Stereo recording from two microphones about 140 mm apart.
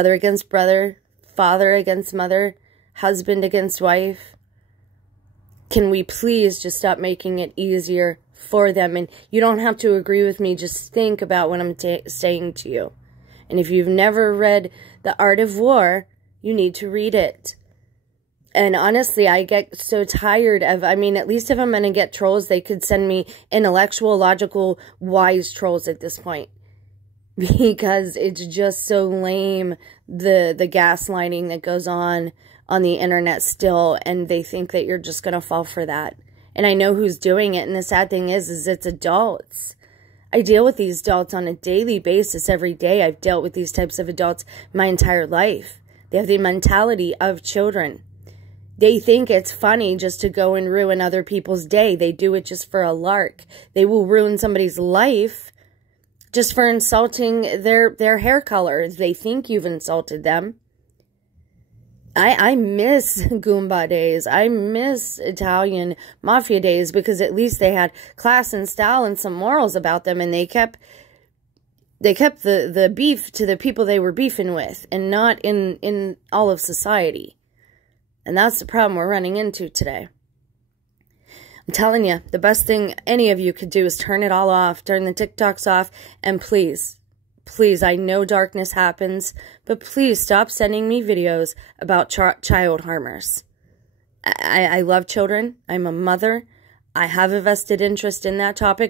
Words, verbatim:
brother against brother, father against mother, husband against wife. Can we please just stop making it easier for them? And you don't have to agree with me. Just think about what I'm t saying to you. And if you've never read The Art of War, you need to read it. And honestly, I get so tired of, I mean, at least if I'm going to get trolls, they could send me intellectual, logical, wise trolls at this point. Because it's just so lame, the, the gaslighting that goes on on the internet still. And they think that you're just going to fall for that. And I know who's doing it. And the sad thing is, is it's adults. I deal with these adults on a daily basis every day. I've dealt with these types of adults my entire life. They have the mentality of children. They think it's funny just to go and ruin other people's day. They do it just for a lark. They will ruin somebody's life just for insulting their, their hair color. They think you've insulted them. I, I miss Goomba days. I miss Italian Mafia days because at least they had class and style and some morals about them, and they kept they kept the, the beef to the people they were beefing with and not in, in all of society. And that's the problem we're running into today. I'm telling you, the best thing any of you could do is turn it all off, turn the TikToks off, and please, please, I know darkness happens, but please stop sending me videos about ch child harmers. I, I love children. I'm a mother. I have a vested interest in that topic.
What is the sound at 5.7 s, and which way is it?
A woman's voice, 45° right (ahead or behind).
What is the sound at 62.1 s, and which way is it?
A woman's voice, 55° right (ahead or behind).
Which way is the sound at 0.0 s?
50° right (ahead or behind).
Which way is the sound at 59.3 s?
35° right (ahead or behind).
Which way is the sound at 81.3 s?
55° right (ahead or behind).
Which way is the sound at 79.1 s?
45° right (ahead or behind).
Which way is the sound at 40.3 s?
45° right (ahead or behind).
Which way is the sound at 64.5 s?
40° right (ahead or behind).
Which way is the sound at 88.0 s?
45° right (ahead or behind).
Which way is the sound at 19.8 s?
40° right (ahead or behind).